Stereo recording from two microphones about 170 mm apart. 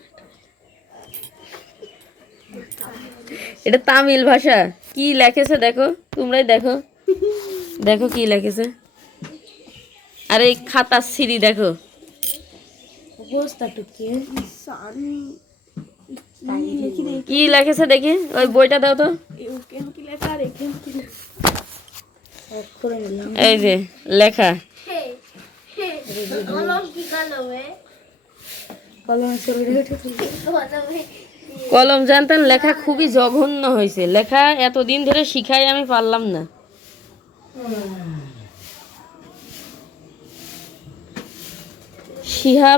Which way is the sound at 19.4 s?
30° left (ahead or behind).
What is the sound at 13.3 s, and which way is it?
Speech, 55° left (ahead or behind).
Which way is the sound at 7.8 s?
5° left (ahead or behind).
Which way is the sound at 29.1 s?
65° left (ahead or behind).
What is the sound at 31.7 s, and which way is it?
A man's voice, 10° right (ahead or behind).